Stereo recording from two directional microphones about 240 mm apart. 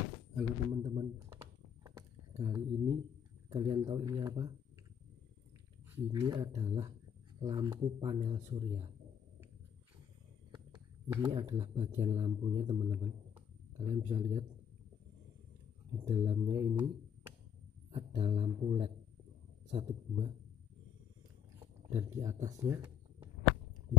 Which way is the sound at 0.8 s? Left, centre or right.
Centre.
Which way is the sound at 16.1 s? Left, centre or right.
Right.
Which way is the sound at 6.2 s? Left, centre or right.
Centre.